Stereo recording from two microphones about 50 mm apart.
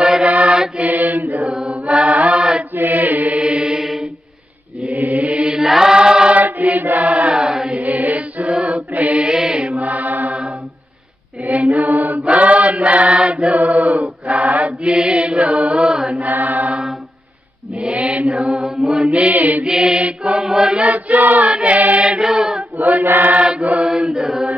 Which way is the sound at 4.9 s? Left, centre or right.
Right.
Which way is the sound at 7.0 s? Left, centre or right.
Right.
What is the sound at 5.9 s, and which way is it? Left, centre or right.
Choir, centre.